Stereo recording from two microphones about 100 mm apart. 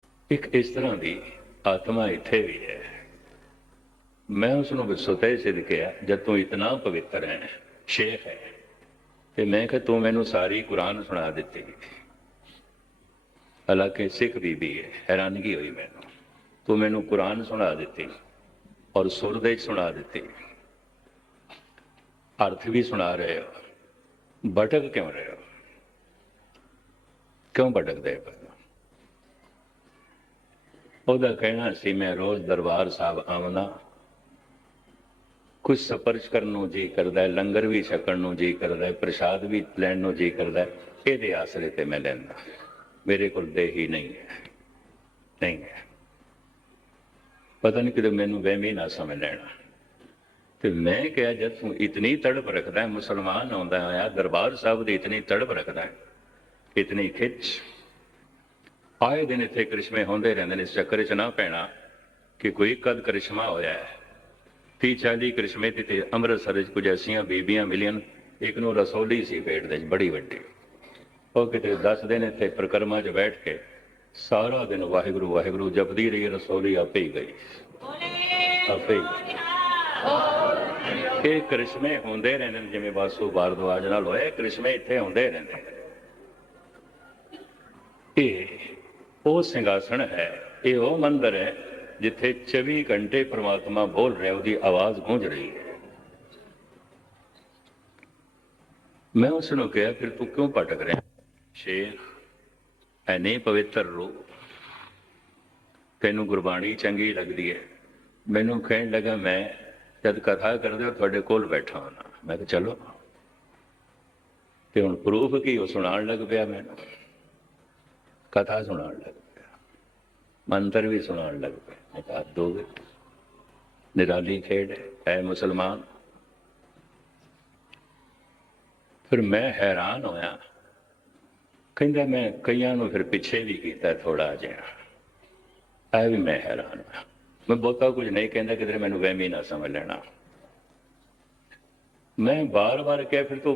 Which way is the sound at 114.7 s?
Centre (ahead or behind).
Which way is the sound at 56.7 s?
5° right (ahead or behind).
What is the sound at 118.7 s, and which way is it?
A man's voice, 25° right (ahead or behind).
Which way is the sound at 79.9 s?
Centre (ahead or behind).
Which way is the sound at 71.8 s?
Centre (ahead or behind).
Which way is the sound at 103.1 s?
5° right (ahead or behind).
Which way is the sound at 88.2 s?
5° right (ahead or behind).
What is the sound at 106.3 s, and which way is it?
A man's voice, 5° right (ahead or behind).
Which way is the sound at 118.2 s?
5° right (ahead or behind).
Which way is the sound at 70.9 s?
5° right (ahead or behind).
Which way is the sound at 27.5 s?
5° right (ahead or behind).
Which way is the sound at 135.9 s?
5° right (ahead or behind).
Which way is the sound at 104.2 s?
5° right (ahead or behind).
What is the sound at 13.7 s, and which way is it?
A man's voice, 5° right (ahead or behind).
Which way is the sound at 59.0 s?
5° right (ahead or behind).